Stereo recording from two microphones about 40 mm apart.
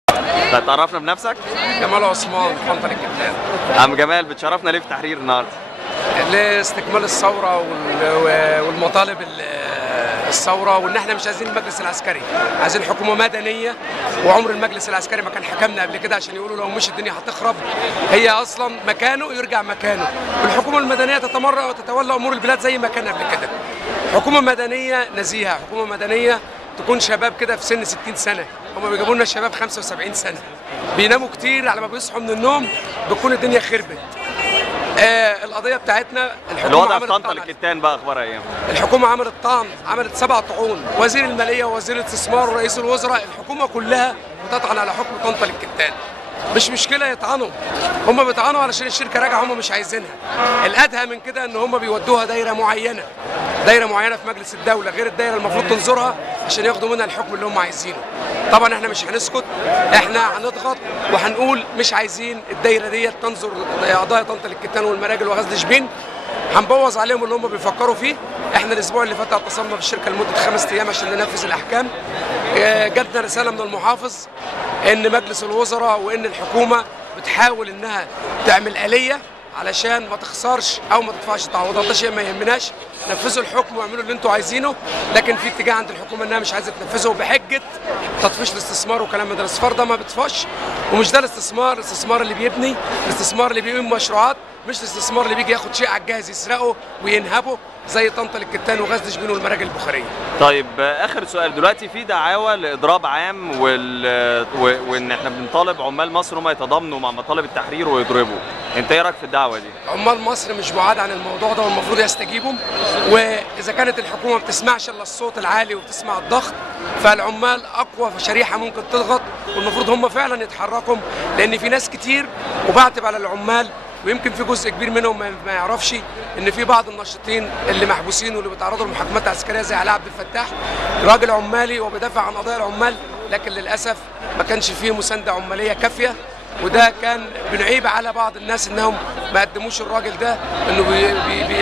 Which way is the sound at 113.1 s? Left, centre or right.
Centre.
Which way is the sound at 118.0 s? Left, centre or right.
Centre.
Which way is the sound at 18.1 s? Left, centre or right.
Centre.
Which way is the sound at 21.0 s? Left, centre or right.
Centre.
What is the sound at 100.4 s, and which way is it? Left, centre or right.
A man's voice, centre.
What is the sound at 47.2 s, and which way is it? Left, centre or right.
A man's voice, centre.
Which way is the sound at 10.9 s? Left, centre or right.
Centre.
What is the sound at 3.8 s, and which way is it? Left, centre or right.
A man's voice, centre.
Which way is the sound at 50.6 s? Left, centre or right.
Centre.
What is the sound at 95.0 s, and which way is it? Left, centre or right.
A man's voice, centre.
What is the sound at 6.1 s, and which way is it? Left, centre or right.
A man's voice, centre.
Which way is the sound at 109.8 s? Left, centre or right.
Centre.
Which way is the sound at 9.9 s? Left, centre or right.
Centre.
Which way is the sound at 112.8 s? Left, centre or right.
Centre.